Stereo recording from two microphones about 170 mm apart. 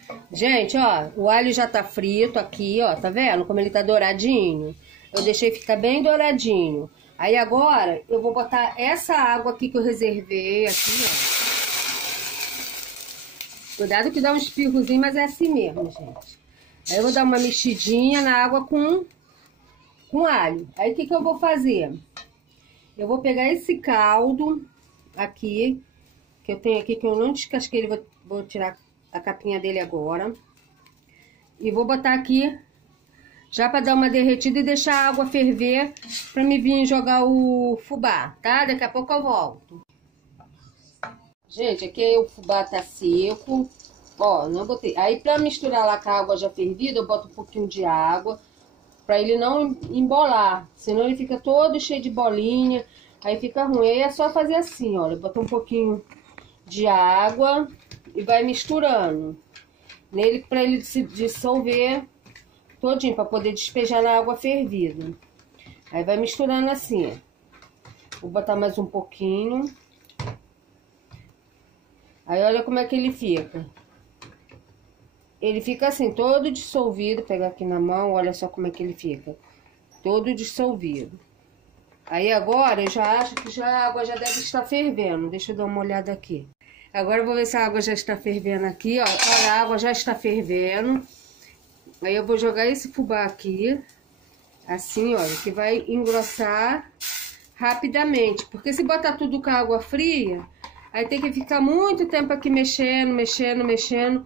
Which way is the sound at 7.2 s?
50° right (ahead or behind).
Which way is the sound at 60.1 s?
45° right (ahead or behind).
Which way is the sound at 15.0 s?
60° right (ahead or behind).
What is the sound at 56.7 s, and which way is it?
Speech, 45° right (ahead or behind).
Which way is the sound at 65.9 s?
45° right (ahead or behind).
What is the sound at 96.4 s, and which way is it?
A woman's voice, 60° right (ahead or behind).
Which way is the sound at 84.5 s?
90° right.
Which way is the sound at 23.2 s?
55° right (ahead or behind).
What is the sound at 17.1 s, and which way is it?
A woman's voice, 55° right (ahead or behind).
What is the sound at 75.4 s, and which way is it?
Speech, 50° right (ahead or behind).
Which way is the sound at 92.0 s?
65° right (ahead or behind).